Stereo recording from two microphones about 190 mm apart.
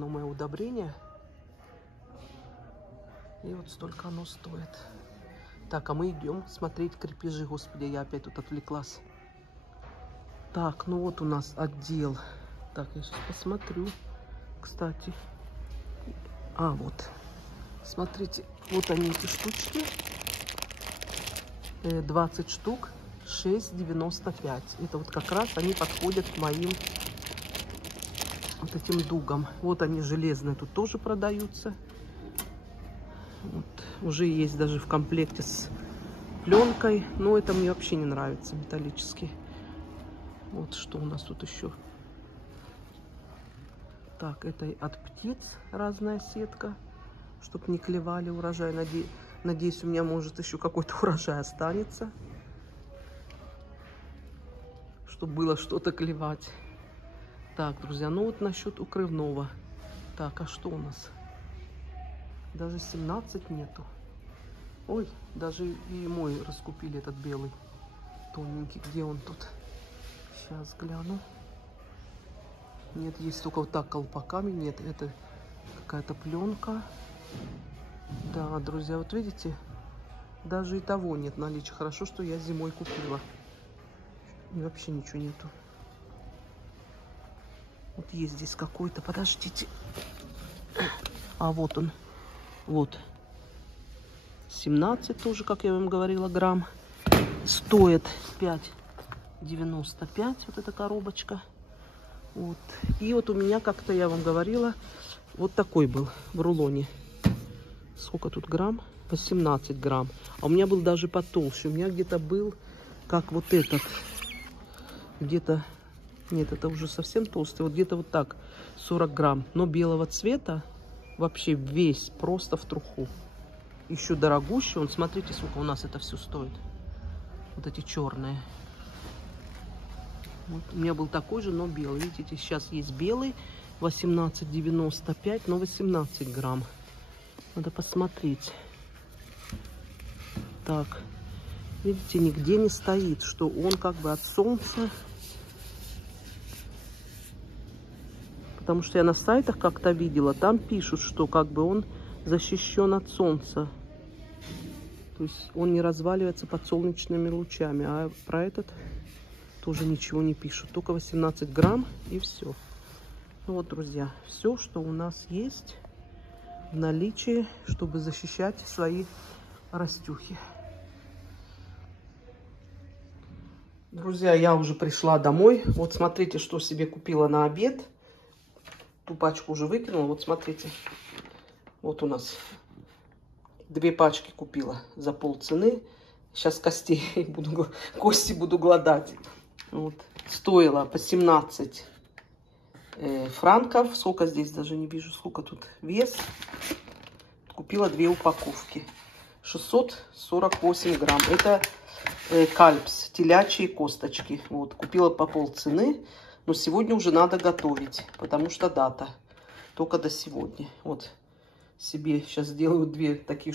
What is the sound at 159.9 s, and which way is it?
Speech, 10° right (ahead or behind).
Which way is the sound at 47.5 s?
15° right (ahead or behind).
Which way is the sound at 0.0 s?
Centre (ahead or behind).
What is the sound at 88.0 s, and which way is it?
Speech, 10° right (ahead or behind).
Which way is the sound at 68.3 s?
15° right (ahead or behind).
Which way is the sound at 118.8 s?
5° right (ahead or behind).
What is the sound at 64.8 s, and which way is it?
Speech, 5° right (ahead or behind).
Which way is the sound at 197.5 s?
10° right (ahead or behind).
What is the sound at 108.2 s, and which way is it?
Speech, 10° right (ahead or behind).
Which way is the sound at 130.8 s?
5° right (ahead or behind).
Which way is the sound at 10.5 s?
5° right (ahead or behind).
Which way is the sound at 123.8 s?
15° right (ahead or behind).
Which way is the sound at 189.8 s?
10° right (ahead or behind).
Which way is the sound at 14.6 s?
10° right (ahead or behind).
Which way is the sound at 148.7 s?
10° right (ahead or behind).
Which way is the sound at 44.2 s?
10° right (ahead or behind).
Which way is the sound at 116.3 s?
10° right (ahead or behind).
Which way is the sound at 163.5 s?
10° right (ahead or behind).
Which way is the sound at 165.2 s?
10° right (ahead or behind).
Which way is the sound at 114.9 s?
10° right (ahead or behind).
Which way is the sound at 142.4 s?
10° right (ahead or behind).